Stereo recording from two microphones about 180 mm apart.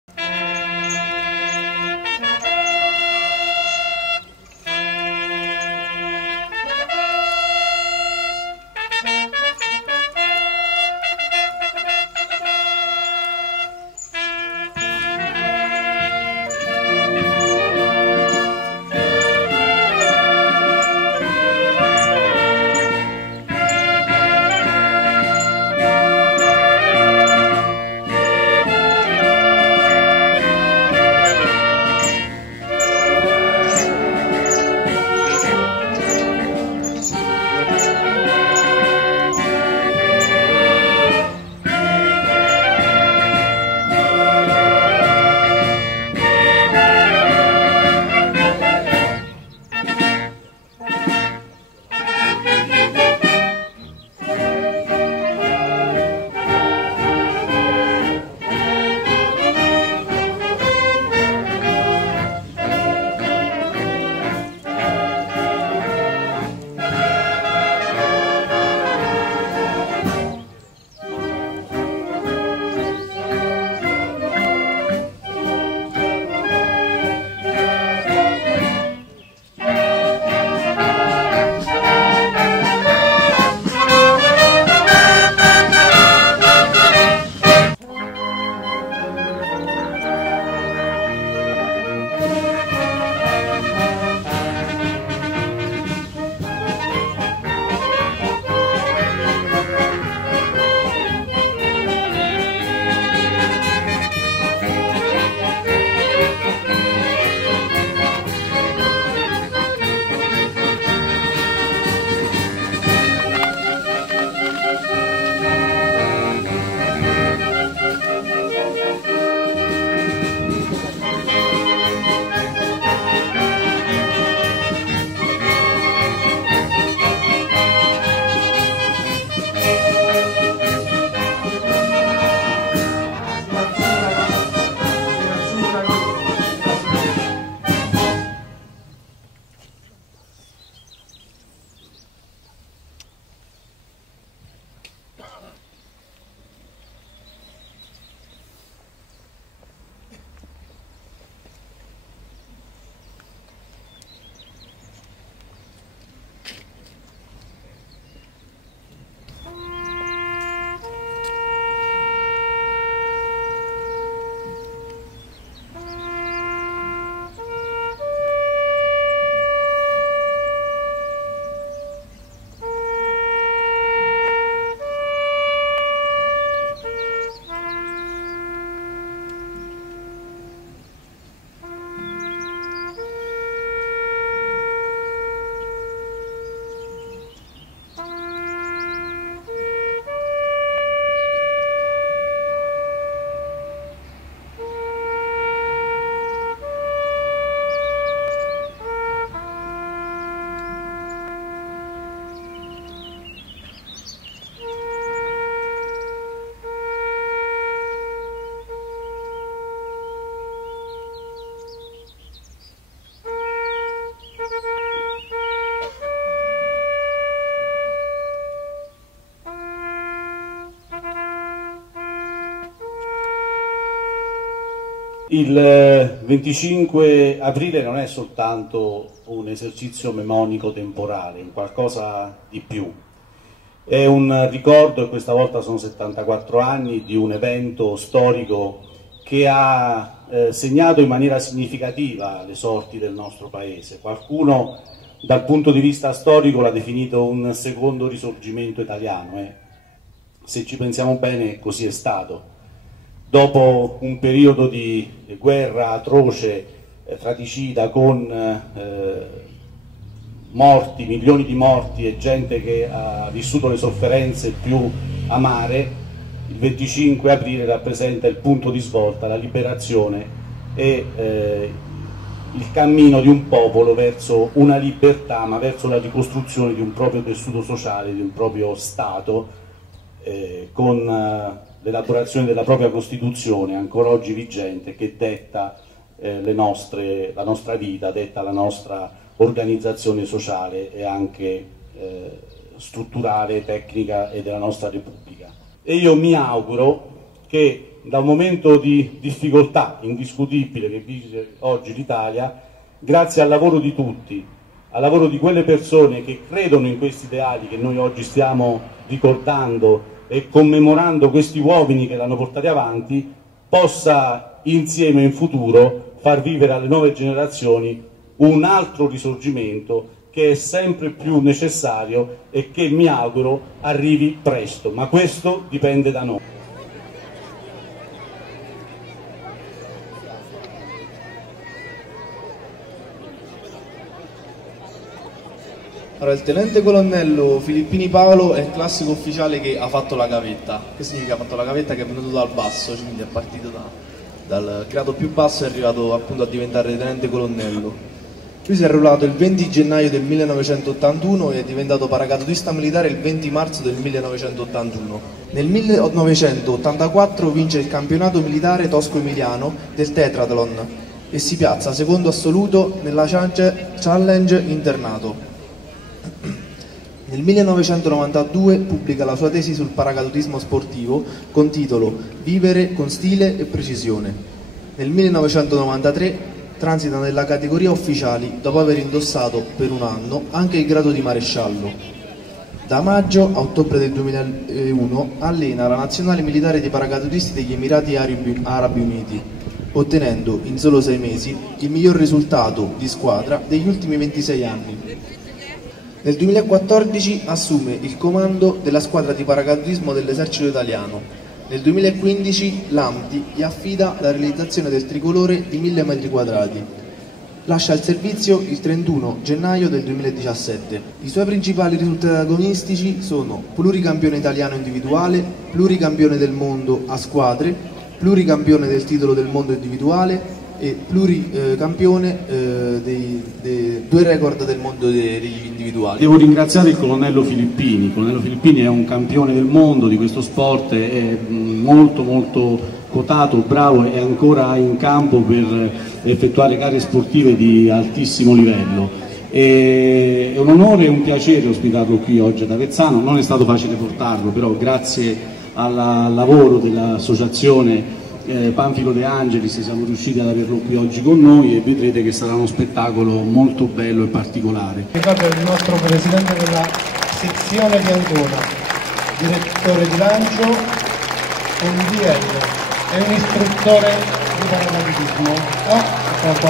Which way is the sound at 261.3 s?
45° right (ahead or behind).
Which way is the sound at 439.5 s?
15° left (ahead or behind).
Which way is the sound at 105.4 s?
55° right (ahead or behind).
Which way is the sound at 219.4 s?
55° right (ahead or behind).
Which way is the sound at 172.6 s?
45° right (ahead or behind).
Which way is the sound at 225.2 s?
45° right (ahead or behind).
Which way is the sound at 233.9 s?
45° right (ahead or behind).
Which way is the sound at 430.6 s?
25° right (ahead or behind).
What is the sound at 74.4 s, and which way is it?
Music, 55° right (ahead or behind).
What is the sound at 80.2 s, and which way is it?
Music, 30° right (ahead or behind).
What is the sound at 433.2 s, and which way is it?
A man's voice, 25° right (ahead or behind).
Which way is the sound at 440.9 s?
25° right (ahead or behind).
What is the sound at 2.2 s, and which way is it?
Music, 65° right (ahead or behind).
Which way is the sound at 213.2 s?
45° right (ahead or behind).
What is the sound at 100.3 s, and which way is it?
Music, 40° right (ahead or behind).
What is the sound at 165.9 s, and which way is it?
Shofar, 40° right (ahead or behind).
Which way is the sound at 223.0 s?
35° right (ahead or behind).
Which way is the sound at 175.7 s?
40° right (ahead or behind).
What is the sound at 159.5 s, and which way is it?
Music, 45° right (ahead or behind).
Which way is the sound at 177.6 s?
50° left (ahead or behind).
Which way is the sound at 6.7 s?
65° right (ahead or behind).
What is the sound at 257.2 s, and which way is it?
A man's voice, 45° right (ahead or behind).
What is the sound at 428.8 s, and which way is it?
A man's voice, 30° right (ahead or behind).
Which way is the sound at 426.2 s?
30° right (ahead or behind).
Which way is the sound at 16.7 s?
50° right (ahead or behind).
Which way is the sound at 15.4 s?
65° right (ahead or behind).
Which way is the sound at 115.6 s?
15° right (ahead or behind).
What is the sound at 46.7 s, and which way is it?
Music, 50° right (ahead or behind).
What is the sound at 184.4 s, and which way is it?
Shofar, 35° right (ahead or behind).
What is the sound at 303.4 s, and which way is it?
A man's voice, 45° right (ahead or behind).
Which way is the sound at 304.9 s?
45° right (ahead or behind).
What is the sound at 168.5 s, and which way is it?
Shofar, 50° right (ahead or behind).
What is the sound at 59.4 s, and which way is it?
Music, 55° right (ahead or behind).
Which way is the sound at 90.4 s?
5° right (ahead or behind).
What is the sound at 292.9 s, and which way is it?
A man's voice, 50° right (ahead or behind).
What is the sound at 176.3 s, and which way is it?
Music, 50° right (ahead or behind).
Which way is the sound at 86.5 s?
10° right (ahead or behind).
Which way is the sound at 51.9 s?
55° right (ahead or behind).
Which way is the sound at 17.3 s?
40° right (ahead or behind).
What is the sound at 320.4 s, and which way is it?
A man's voice, 40° right (ahead or behind).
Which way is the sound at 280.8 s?
45° right (ahead or behind).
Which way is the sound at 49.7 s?
70° right (ahead or behind).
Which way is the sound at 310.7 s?
45° right (ahead or behind).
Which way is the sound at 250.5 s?
45° right (ahead or behind).